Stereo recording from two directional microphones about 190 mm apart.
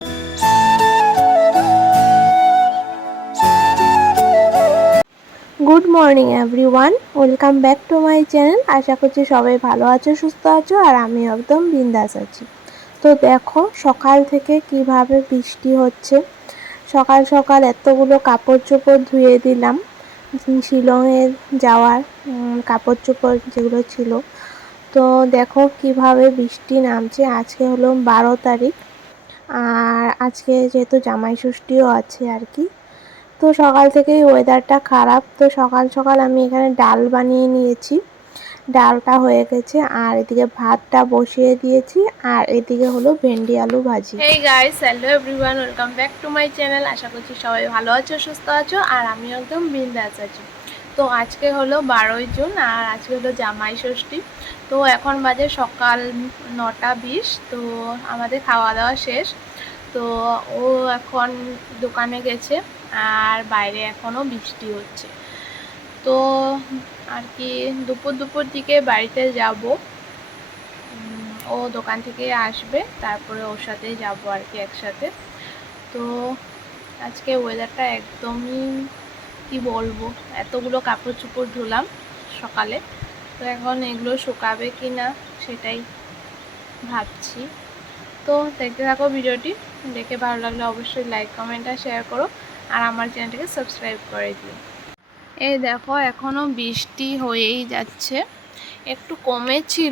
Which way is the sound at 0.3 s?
Centre (ahead or behind).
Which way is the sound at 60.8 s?
10° left (ahead or behind).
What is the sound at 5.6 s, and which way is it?
Speech, 20° right (ahead or behind).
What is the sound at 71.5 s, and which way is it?
Speech, centre (ahead or behind).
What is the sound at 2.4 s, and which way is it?
Music, centre (ahead or behind).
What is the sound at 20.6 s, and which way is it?
Speech, 15° right (ahead or behind).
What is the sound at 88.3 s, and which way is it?
Speech, 5° left (ahead or behind).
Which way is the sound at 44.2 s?
15° left (ahead or behind).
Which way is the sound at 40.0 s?
15° right (ahead or behind).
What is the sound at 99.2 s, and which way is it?
Speech, 15° right (ahead or behind).